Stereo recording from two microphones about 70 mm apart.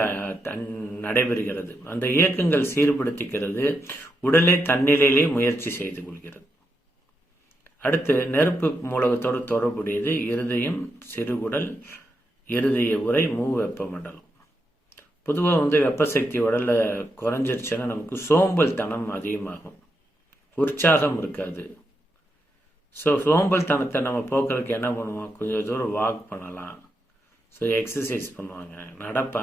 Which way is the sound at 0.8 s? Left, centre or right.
Left.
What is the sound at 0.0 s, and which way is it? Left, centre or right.
Mantra, left.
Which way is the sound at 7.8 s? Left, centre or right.
Left.